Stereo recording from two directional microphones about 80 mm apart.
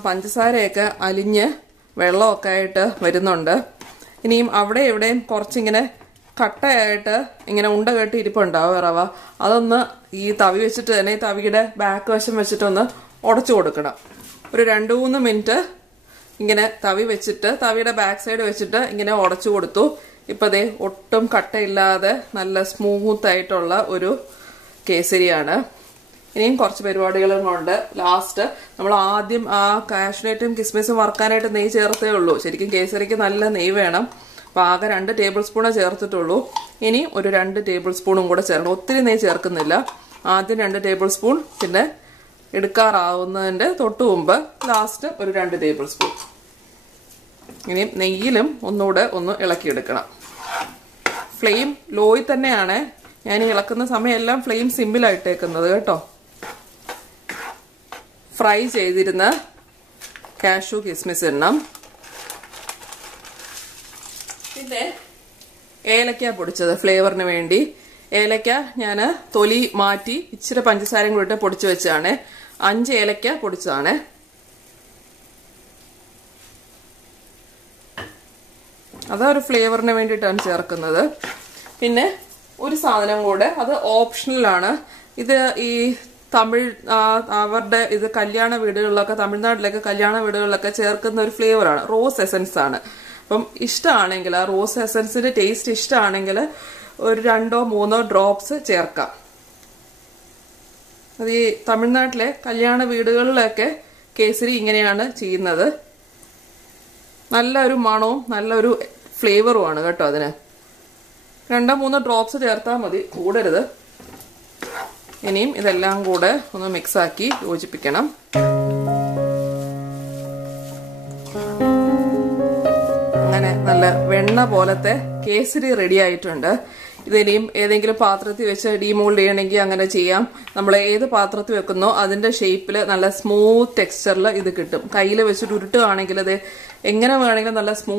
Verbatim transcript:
പഞ്ചസാരയൊക്കെ അലിഞ്ഞ് വെള്ളമൊക്കെ ആയിട്ട് വരുന്നുണ്ട്. ഇനിയും അവിടെ ഇവിടെയും കുറച്ചിങ്ങനെ കട്ടയായിട്ട് ഇങ്ങനെ ഉണ്ട കെട്ടി ഇരിപ്പുണ്ടാവും റവ. അതൊന്ന് ഈ തവി വെച്ചിട്ട് തന്നെ ഈ തവിയുടെ ബാക്ക് വശം വെച്ചിട്ടൊന്ന് ഉടച്ചു കൊടുക്കണം. ഒരു രണ്ടു മൂന്ന് മിനിറ്റ് ഇങ്ങനെ തവി വെച്ചിട്ട് തവിയുടെ ബാക്ക് സൈഡ് വെച്ചിട്ട് ഇങ്ങനെ ഉടച്ചു കൊടുത്തു. ഇപ്പം ദേ ഒട്ടും കട്ടയില്ലാതെ നല്ല സ്മൂത്ത് ആയിട്ടുള്ള ഒരു കേസരിയാണ്. ഇനിയും കുറച്ച് പരിപാടികളും കൊണ്ട് ലാസ്റ്റ് നമ്മൾ ആദ്യം ആ കാഷ്നട്ടും കിസ്മിസും വറുക്കാനായിട്ട് നെയ്യ് ചേർത്തേ ഉള്ളൂ. ശരിക്കും കേസരിക്ക് നല്ല നെയ്യ് വേണം. അപ്പോൾ ആകെ രണ്ട് ടേബിൾ സ്പൂണേ ചേർത്തിട്ടുള്ളൂ. ഇനി ഒരു രണ്ട് ടേബിൾ സ്പൂണും കൂടെ ചേർക്കണം. ഒത്തിരി നെയ്യ് ചേർക്കുന്നില്ല. ആദ്യം രണ്ട് ടേബിൾ സ്പൂൺ, പിന്നെ എടുക്കാറാവുന്നതിൻ്റെ തൊട്ട് മുമ്പ് ലാസ്റ്റ് ഒരു രണ്ട് ടേബിൾ സ്പൂൺ. ഇനി നെയ്യിലും ഒന്നുകൂടെ ഒന്ന് ഇളക്കിയെടുക്കണം. ഫ്ലെയിം ലോയിൽ തന്നെയാണ് ഞാൻ ഇളക്കുന്ന സമയമെല്ലാം ഫ്ലെയിം സിമ്പിളായിട്ടേക്കുന്നത് കേട്ടോ. ഫ്രൈ ചെയ്തിരുന്ന കാഷ്യൂ കിസ്മിസ് ഇടണം. പിന്നെ ഏലക്ക പൊടിച്ചത് ഫ്ലേവറിന് വേണ്ടി. ഏലക്ക ഞാൻ തൊലി മാറ്റി ഇച്ചിരി പഞ്ചസാരയും കൂടി ഇട്ട് പൊടിച്ചു വെച്ചാണ്. അഞ്ച് ഏലക്ക പൊടിച്ചതാണ്. അതൊരു ഫ്ലേവറിന് വേണ്ടിയിട്ടാണ് ചേർക്കുന്നത്. പിന്നെ ഒരു സാധനം കൂടെ, അത് ഓപ്ഷണലാണ്. ഇത് ഈ തമിഴ് അവരുടെ ഇത് കല്യാണ വീടുകളിലൊക്കെ, തമിഴ്നാട്ടിലൊക്കെ കല്യാണ വീടുകളിലൊക്കെ ചേർക്കുന്ന ഒരു ഫ്ലേവറാണ്. റോസ് എസൻസ് ആണ്. അപ്പം ഇഷ്ടമാണെങ്കിൽ ആ റോസ് എസൻസിന്റെ ടേസ്റ്റ് ഇഷ്ടമാണെങ്കിൽ ഒരു രണ്ടോ മൂന്നോ ഡ്രോപ്സ് ചേർക്കാം. അത് ഈ തമിഴ്നാട്ടിലെ കല്യാണ വീടുകളിലൊക്കെ കേസരി ഇങ്ങനെയാണ് ചെയ്യുന്നത്. നല്ലൊരു മണവും നല്ലൊരു ഫ്ലേവറുമാണ് കേട്ടോ അതിന്. രണ്ടോ മൂന്നോ ഡ്രോപ്സ് ചേർത്താൽ മതി, കൂടരുത്. ഇനിയും ഇതെല്ലാം കൂടെ ഒന്ന് മിക്സാക്കി യോജിപ്പിക്കണം. അങ്ങനെ നല്ല വെണ്ണ പോലത്തെ കേസരി റെഡി ആയിട്ടുണ്ട്. ഇതിനിയും ഏതെങ്കിലും പാത്രത്തിൽ വെച്ച് ഡീമോൾഡ് ചെയ്യണമെങ്കിൽ അങ്ങനെ ചെയ്യാം. നമ്മൾ ഏത് പാത്രത്തിൽ വെക്കുന്നോ അതിന്റെ ഷേപ്പിൽ നല്ല സ്മൂത്ത് ടെക്സ്ചറിൽ ഇത് കിട്ടും. കയ്യിൽ വെച്ചിട്ട് ഉരുട്ടുകയാണെങ്കിൽ അത് എങ്ങനെ വേണമെങ്കിലും നല്ല സ്മൂത്ത്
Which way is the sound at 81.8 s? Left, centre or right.
Right.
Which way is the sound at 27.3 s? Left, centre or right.
Right.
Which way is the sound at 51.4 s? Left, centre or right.
Right.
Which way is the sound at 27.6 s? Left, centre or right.
Right.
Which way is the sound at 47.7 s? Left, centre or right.
Right.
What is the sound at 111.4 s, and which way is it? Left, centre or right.
Speech, right.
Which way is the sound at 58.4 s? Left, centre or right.
Right.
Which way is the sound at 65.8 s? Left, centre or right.
Right.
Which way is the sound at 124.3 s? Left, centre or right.
Right.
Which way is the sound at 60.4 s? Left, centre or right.
Right.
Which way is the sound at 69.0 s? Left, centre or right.
Right.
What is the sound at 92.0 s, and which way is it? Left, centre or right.
Speech, right.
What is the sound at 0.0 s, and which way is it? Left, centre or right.
A woman's voice, right.